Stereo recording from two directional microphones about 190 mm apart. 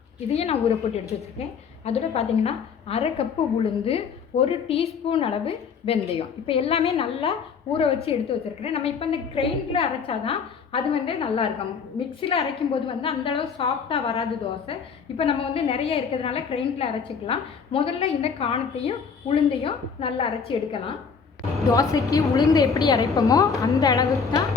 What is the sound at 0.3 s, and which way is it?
A woman's voice, 35° left (ahead or behind).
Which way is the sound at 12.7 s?
30° left (ahead or behind).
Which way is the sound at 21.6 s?
15° left (ahead or behind).